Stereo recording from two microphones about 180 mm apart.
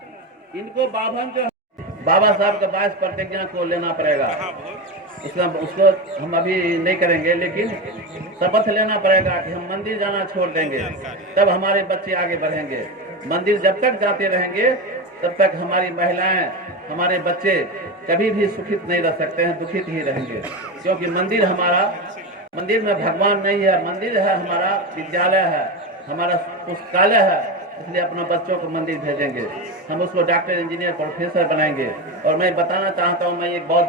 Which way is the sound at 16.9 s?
55° right (ahead or behind).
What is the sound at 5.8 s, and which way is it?
A man's voice, 55° right (ahead or behind).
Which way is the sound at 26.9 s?
55° right (ahead or behind).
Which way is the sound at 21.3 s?
55° right (ahead or behind).